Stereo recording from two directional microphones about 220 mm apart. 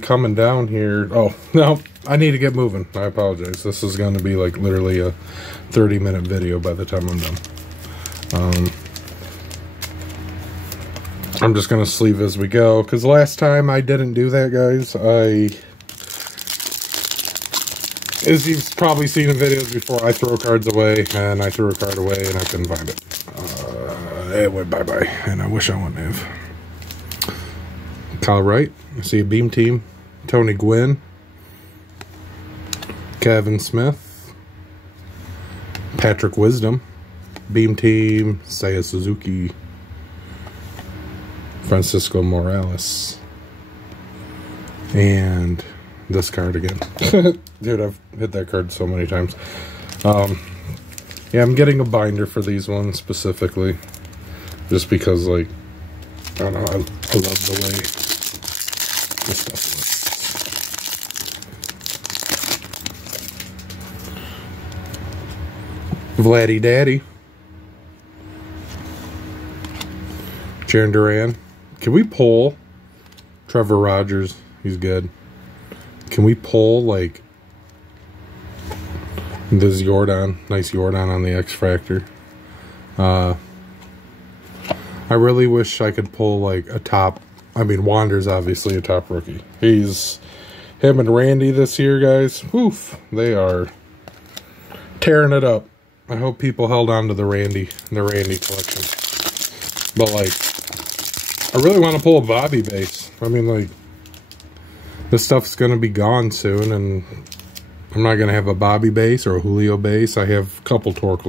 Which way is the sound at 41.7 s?
20° right (ahead or behind).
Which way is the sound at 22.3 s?
5° right (ahead or behind).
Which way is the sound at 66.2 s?
10° right (ahead or behind).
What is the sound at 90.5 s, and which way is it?
Speech, 5° right (ahead or behind).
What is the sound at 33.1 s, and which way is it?
Speech, 15° right (ahead or behind).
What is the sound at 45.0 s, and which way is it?
Speech, 15° right (ahead or behind).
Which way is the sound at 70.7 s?
15° right (ahead or behind).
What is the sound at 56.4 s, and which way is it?
Speech, 15° right (ahead or behind).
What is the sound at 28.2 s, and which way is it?
Speech, 15° right (ahead or behind).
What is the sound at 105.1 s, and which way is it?
Speech, 10° right (ahead or behind).